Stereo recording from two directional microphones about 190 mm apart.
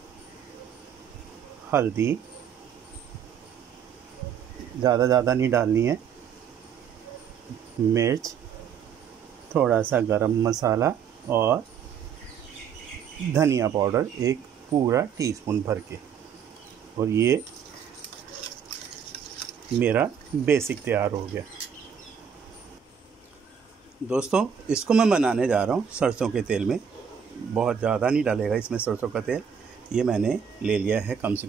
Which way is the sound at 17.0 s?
15° right (ahead or behind).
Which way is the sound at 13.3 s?
15° right (ahead or behind).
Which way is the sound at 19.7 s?
10° right (ahead or behind).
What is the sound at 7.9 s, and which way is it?
Speech, 15° right (ahead or behind).